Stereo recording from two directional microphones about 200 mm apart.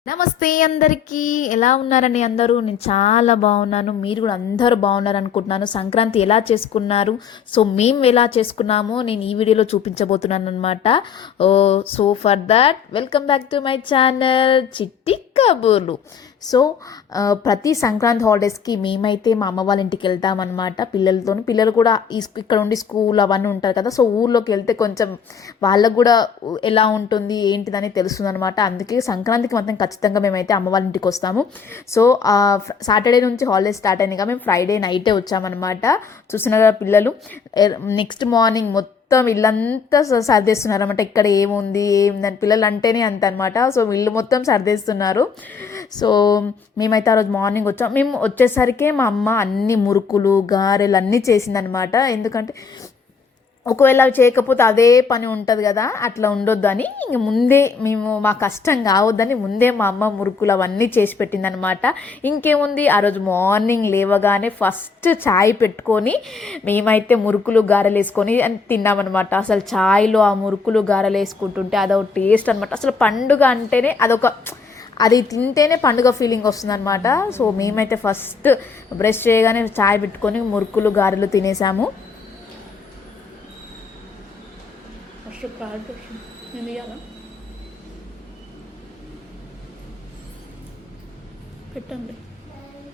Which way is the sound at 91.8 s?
Centre (ahead or behind).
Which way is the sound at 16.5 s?
20° left (ahead or behind).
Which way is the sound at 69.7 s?
5° left (ahead or behind).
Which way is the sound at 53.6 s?
10° left (ahead or behind).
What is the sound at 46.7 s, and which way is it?
A woman's voice, 20° left (ahead or behind).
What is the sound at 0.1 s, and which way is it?
Speech, 45° left (ahead or behind).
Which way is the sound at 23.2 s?
15° left (ahead or behind).